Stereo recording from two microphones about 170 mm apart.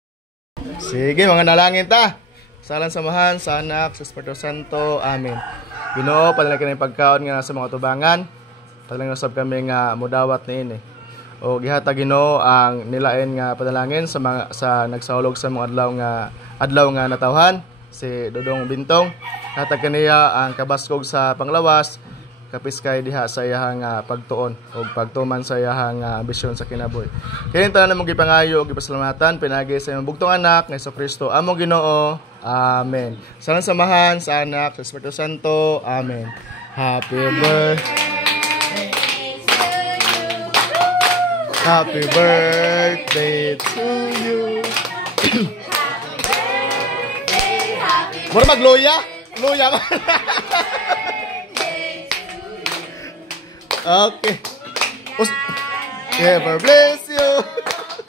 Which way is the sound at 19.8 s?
65° left (ahead or behind).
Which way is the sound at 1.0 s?
65° left (ahead or behind).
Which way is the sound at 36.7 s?
45° left (ahead or behind).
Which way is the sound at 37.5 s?
25° left (ahead or behind).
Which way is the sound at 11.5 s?
65° left (ahead or behind).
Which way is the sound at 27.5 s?
70° left (ahead or behind).